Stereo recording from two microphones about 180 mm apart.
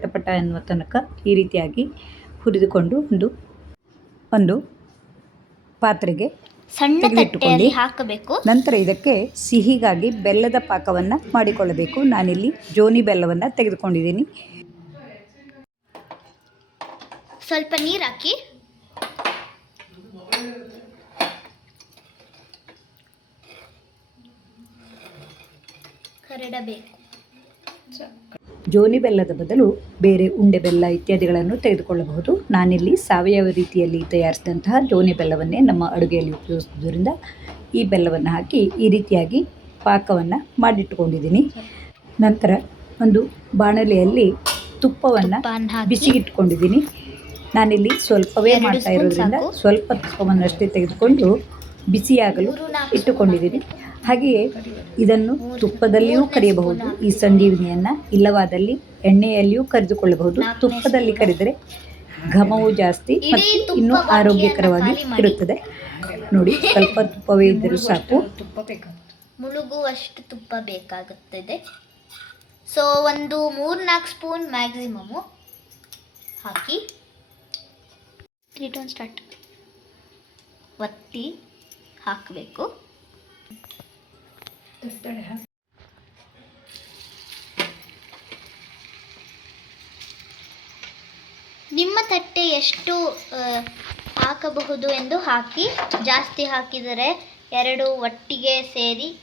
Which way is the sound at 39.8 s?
10° right (ahead or behind).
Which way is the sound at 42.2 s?
10° right (ahead or behind).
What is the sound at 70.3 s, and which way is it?
A woman's voice, 20° left (ahead or behind).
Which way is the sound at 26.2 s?
5° left (ahead or behind).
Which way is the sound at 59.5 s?
5° right (ahead or behind).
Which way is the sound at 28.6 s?
10° right (ahead or behind).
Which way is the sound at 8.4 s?
20° right (ahead or behind).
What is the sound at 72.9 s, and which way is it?
A woman's voice, centre (ahead or behind).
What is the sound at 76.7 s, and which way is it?
Speech, 10° left (ahead or behind).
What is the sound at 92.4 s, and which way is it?
A child's voice, 25° left (ahead or behind).